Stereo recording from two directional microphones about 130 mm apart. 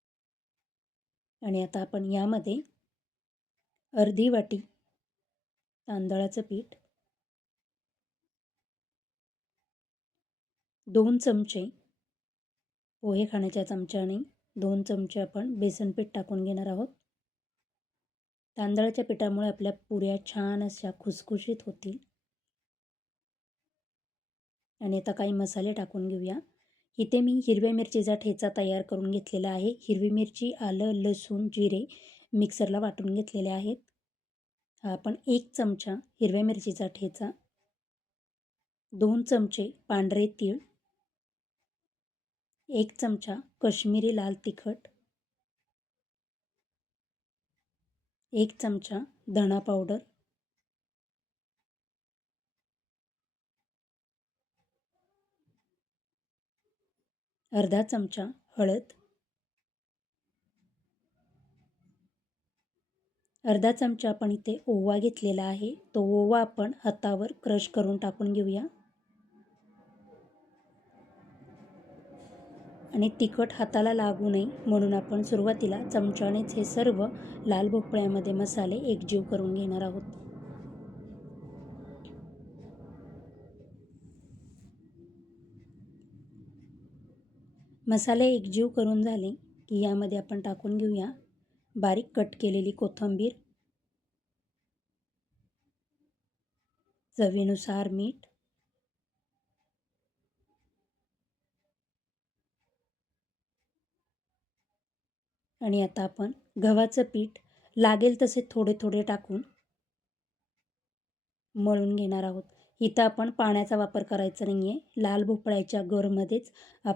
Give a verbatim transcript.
आणि आता आपण यामध्ये अर्धी वाटी तांदळाचं पीठ, दोन चमचे पोहे खाण्याच्या चमच्याने दोन चमचे आपण बेसन पीठ टाकून घेणार आहोत. तांदळाच्या पिठामुळे आपल्या पुऱ्या छान अशा खुसखुशीत होतील. आणि आता काही मसाले टाकून घेऊया. इथे मी हिरव्या मिरचीचा ठेचा तयार करून घेतलेला आहे. हिरवी मिरची, आलं, लसूण, जिरे मिक्सरला वाटून घेतलेले आहेत. हा आपण एक चमचा हिरव्या मिरचीचा ठेचा, दोन चमचे पांढरे तीळ, एक चमचा काश्मीरी लाल तिखट, एक चमचा धणा पावडर, अर्धा चमचा हळद, अर्धा चमचा आपण इथे ओवा घेतलेला आहे. तो ओवा आपण हातावर क्रश करून टाकून घेऊया. आणि तिखट हाताला लागू नये म्हणून आपण सुरुवातीला चमच्यानेच हे सर्व लाल भोपळ्यामध्ये मसाले एकजीव करून घेणार आहोत. मसाले एकजीव करून झाले की यामध्ये आपण टाकून घेऊया बारीक कट केलेली कोथिंबीर, चवीनुसार मीठ, आणि आता आपण गव्हाचं पीठ लागेल तसे थोडे थोडे टाकून मळून घेणार आहोत. इथं आपण पाण्याचा वापर करायचा नाही आहे. लाल भोपळ्याच्या गरमध्येच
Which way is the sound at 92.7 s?
25° left (ahead or behind).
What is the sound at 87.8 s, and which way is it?
A woman's voice, 25° left (ahead or behind).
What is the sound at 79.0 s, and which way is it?
A woman's voice, 20° left (ahead or behind).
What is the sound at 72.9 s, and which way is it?
A woman's voice, 25° left (ahead or behind).